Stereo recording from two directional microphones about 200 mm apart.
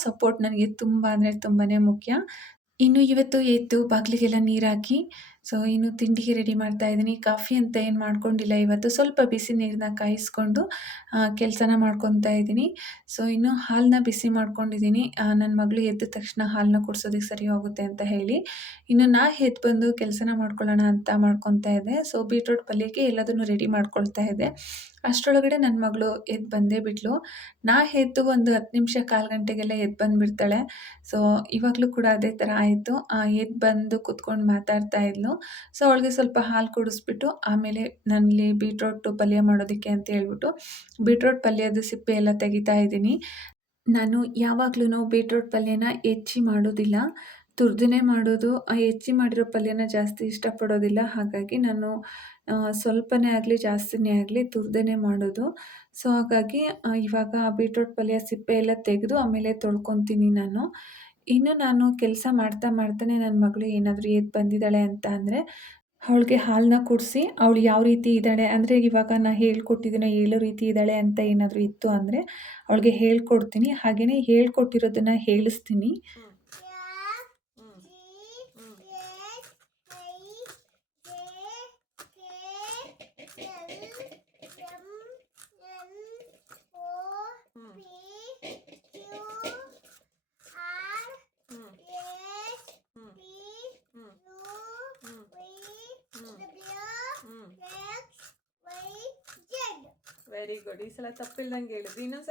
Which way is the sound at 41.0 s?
35° right (ahead or behind).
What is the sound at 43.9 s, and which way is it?
Speech, 50° right (ahead or behind).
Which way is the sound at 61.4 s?
40° right (ahead or behind).